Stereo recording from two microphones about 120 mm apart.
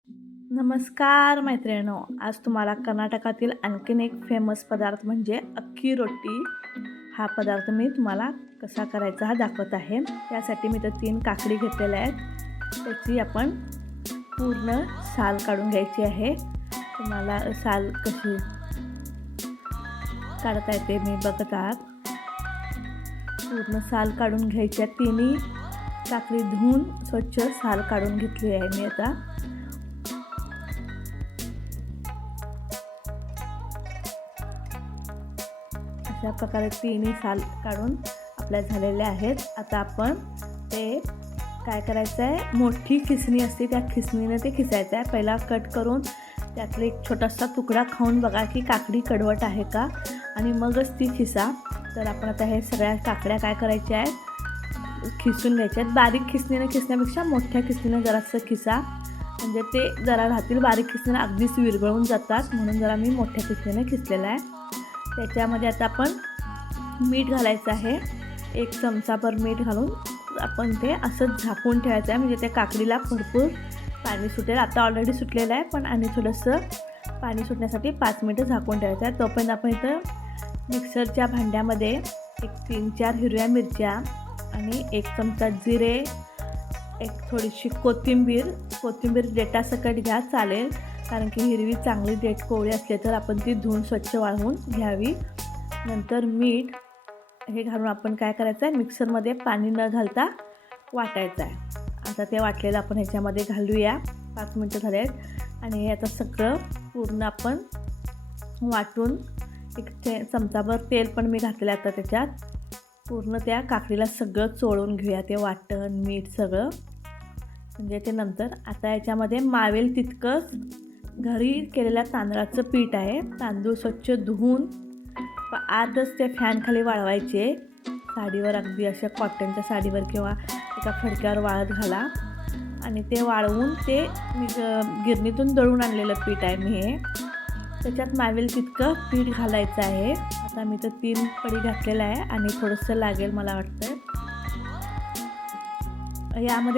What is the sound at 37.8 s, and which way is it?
Music, centre (ahead or behind).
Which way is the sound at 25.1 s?
Centre (ahead or behind).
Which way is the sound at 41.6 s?
25° left (ahead or behind).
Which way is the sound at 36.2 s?
20° left (ahead or behind).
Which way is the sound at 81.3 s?
Centre (ahead or behind).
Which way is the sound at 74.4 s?
15° left (ahead or behind).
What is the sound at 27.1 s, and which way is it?
Speech, 15° left (ahead or behind).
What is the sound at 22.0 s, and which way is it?
Music, centre (ahead or behind).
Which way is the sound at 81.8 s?
10° left (ahead or behind).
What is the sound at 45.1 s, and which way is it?
A woman's voice, 15° left (ahead or behind).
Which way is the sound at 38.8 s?
25° left (ahead or behind).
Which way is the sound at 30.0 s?
Centre (ahead or behind).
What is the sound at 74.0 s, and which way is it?
Music, centre (ahead or behind).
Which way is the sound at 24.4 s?
20° left (ahead or behind).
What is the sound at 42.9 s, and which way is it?
A woman's voice, 15° left (ahead or behind).